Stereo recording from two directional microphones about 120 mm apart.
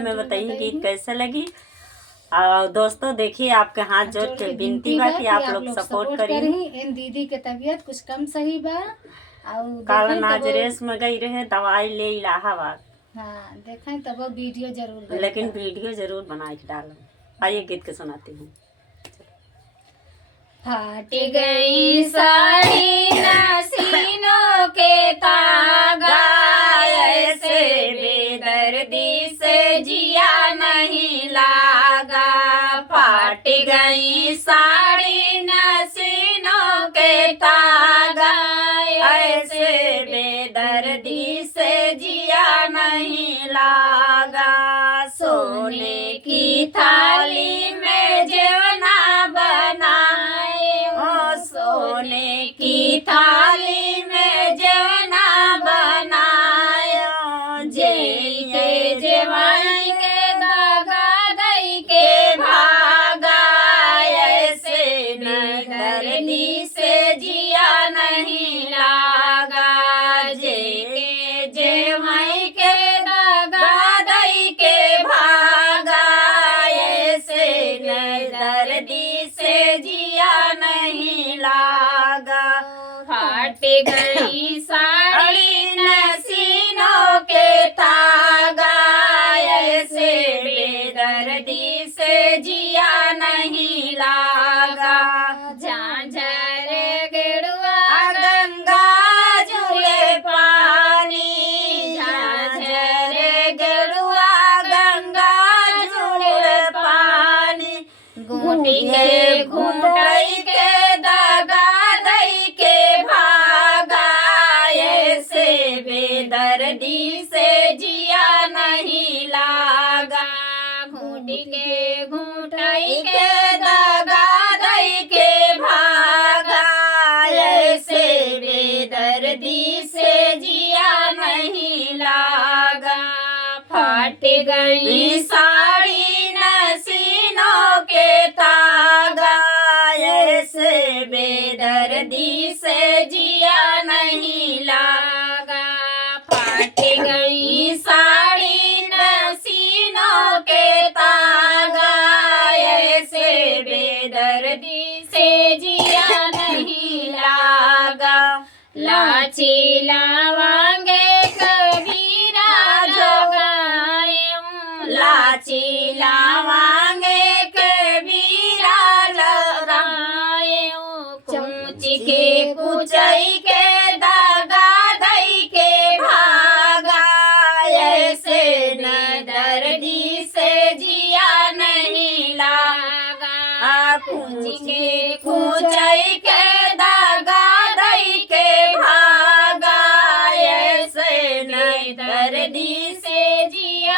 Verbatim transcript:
में बताइए कि कैसा लगी। और दोस्तों देखिए आपके हाथ जोड़ के विनती बा कि आप लोग सपोर्ट करिए। इन दीदी के तबीयत कुछ कम सही बा और कल नाजरेस में गई रहे दवाई ले इलाहाबाद। हाँ देखें तब वीडियो जरूर, लेकिन वीडियो जरूर बना के डालो। आइए गीत के सुनाती हूँ। फट गई साड़ी सीनों के तागा, ऐसे बेदर्दी से जिया नहीं लागा। फट गई साड़ी सीनों के तागा, ऐसे बेदर्दी से जिया नहीं लागा। सोने की थाली में जेवना बनाए हो, सोने की थाली में जेवना बनाए। जे के जेवाई के दागा दई के भागा, ऐसे बेदर्दी से जिया नहीं लागा। जे के जेवाई के दागा दई के भागा, ऐसे बेदर्दी से जिया नहीं लागा। फट गई साड़ी सीनों के तागा, ऐसे बेदर्दी से जिया नहीं लागा। झांझर गेरुआ गंगा जुड़े पानी, झांझर गेरुआ गंगा जुड़े पानी। घूटी के घूटई के दागा दई के भागा, ऐसे बेदर्दी से जिया नहीं लागा। घूटी के घूटई के दागा दई के भागा, ऐसे बेदर्दी से जिया नहीं लागा। फट गई साड़ी सीनों के तागा, ऐसे बेदर्दी से जिया नहीं लागा। फट गई साड़ी सीनों के तागा, ऐसे बेदर्दी से जिया नहीं लागा। लाची लावांगे कबीरा जोगाए, लाची लावांगे कबीरा लगाए। चमची के कुचई के दागा दई के भागा, ऐसे बेदर्दी से जिया नहीं लागा। कुची के कुचई के दागा दई के भागा, ऐसे बेदर्दी से जिया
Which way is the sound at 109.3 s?
15° left (ahead or behind).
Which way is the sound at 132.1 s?
20° right (ahead or behind).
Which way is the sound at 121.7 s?
15° left (ahead or behind).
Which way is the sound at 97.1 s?
15° left (ahead or behind).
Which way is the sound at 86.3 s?
25° right (ahead or behind).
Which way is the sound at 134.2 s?
15° left (ahead or behind).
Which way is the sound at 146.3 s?
25° right (ahead or behind).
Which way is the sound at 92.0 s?
20° right (ahead or behind).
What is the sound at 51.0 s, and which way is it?
Female singing, 20° right (ahead or behind).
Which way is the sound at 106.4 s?
25° right (ahead or behind).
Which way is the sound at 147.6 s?
25° right (ahead or behind).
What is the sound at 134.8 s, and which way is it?
Child singing, 25° right (ahead or behind).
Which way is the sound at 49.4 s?
25° right (ahead or behind).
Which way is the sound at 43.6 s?
20° right (ahead or behind).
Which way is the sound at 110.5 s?
25° right (ahead or behind).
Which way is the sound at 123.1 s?
25° right (ahead or behind).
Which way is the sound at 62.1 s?
25° right (ahead or behind).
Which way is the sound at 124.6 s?
25° right (ahead or behind).